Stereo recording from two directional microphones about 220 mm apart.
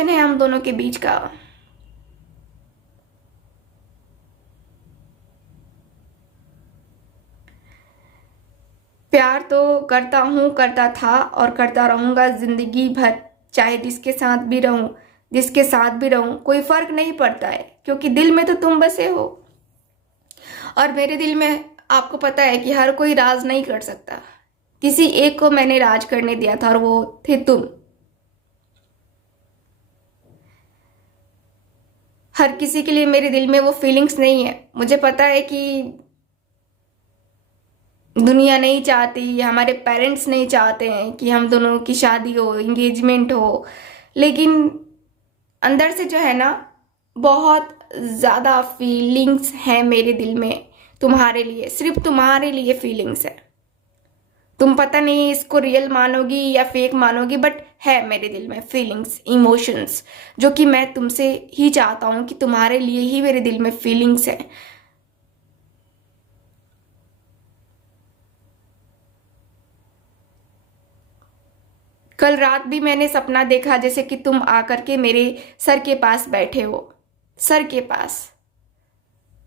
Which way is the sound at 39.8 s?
45° right (ahead or behind).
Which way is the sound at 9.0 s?
50° right (ahead or behind).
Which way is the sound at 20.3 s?
45° right (ahead or behind).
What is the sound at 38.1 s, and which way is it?
A woman's voice, 45° right (ahead or behind).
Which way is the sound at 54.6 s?
50° right (ahead or behind).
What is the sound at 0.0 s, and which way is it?
Speech, 50° right (ahead or behind).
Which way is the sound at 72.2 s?
45° right (ahead or behind).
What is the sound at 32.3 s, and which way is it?
A woman's voice, 45° right (ahead or behind).